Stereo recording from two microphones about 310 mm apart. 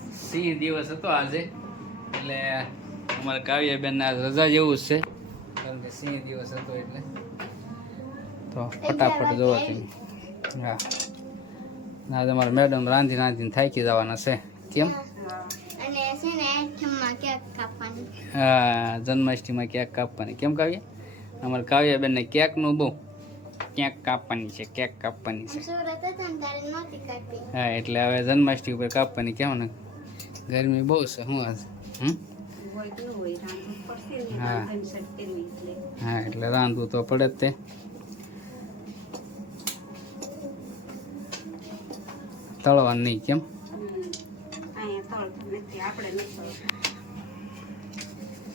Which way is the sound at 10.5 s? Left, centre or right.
Centre.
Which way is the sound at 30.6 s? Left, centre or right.
Centre.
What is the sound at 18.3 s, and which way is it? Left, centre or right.
Speech, centre.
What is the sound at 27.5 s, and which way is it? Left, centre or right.
Speech, centre.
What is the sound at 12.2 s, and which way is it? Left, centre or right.
Speech, centre.